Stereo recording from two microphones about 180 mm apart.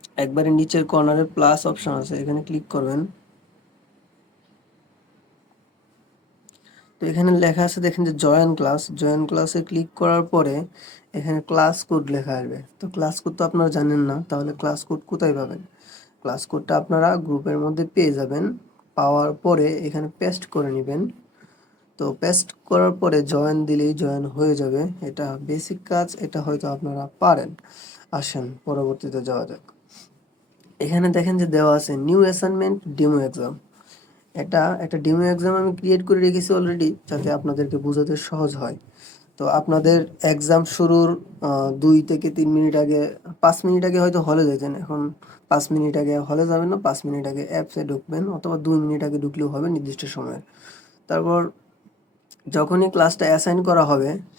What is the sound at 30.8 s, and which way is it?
Speech, 10° left (ahead or behind).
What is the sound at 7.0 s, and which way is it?
Speech, 30° left (ahead or behind).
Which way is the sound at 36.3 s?
10° left (ahead or behind).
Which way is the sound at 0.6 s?
30° left (ahead or behind).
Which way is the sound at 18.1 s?
15° left (ahead or behind).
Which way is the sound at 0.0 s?
30° left (ahead or behind).